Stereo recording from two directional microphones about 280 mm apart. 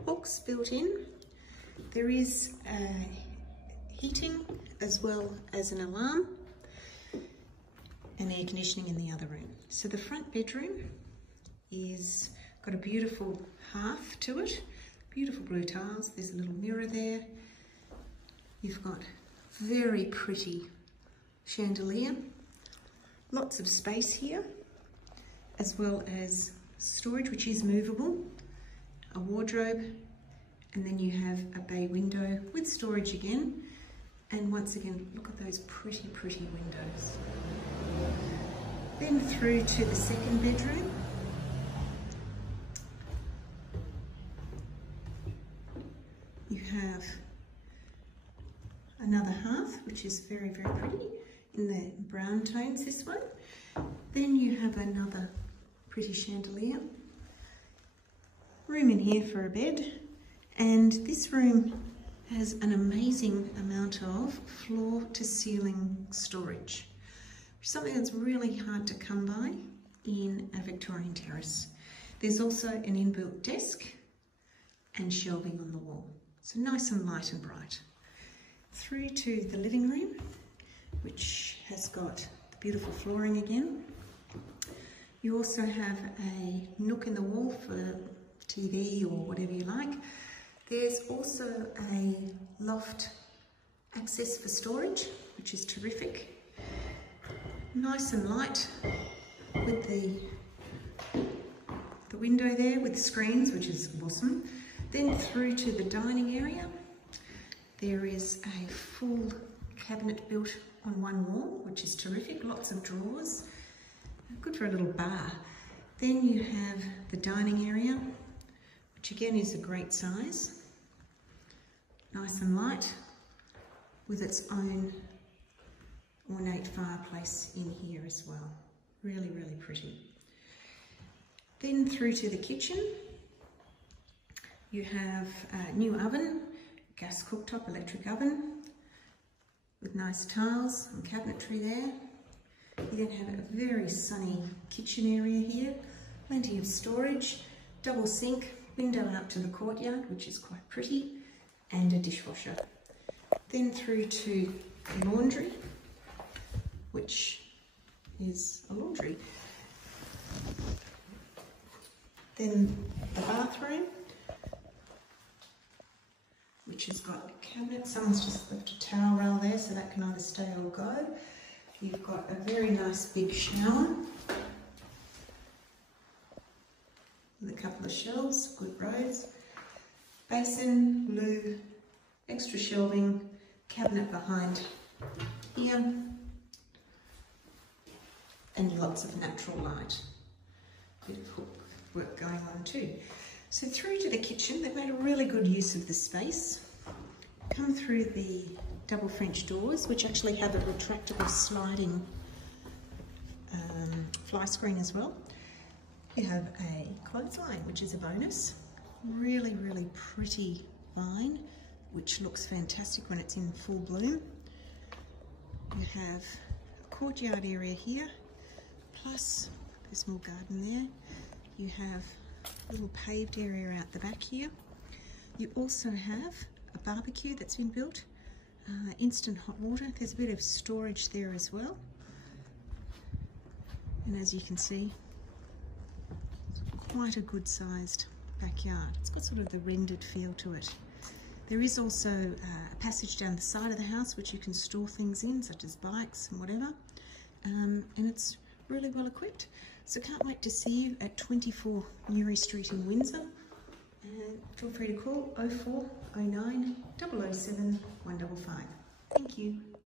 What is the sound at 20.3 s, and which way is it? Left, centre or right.
A woman's voice, left.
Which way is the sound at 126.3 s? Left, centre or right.
Centre.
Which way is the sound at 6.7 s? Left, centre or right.
Left.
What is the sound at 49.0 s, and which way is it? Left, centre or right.
A woman's voice, centre.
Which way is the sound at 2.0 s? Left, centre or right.
Left.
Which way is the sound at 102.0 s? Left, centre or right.
Centre.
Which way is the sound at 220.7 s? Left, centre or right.
Left.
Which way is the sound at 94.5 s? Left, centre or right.
Centre.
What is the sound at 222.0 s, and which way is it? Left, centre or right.
Speech, left.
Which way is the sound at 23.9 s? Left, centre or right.
Centre.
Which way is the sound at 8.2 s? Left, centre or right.
Left.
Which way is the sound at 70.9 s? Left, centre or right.
Centre.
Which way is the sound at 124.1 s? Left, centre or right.
Centre.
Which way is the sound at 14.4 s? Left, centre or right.
Left.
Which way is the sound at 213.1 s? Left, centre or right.
Centre.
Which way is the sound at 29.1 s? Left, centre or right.
Centre.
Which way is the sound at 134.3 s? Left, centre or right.
Centre.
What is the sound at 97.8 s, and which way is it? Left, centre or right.
A woman's voice, centre.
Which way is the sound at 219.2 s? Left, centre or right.
Centre.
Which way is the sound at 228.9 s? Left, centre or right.
Left.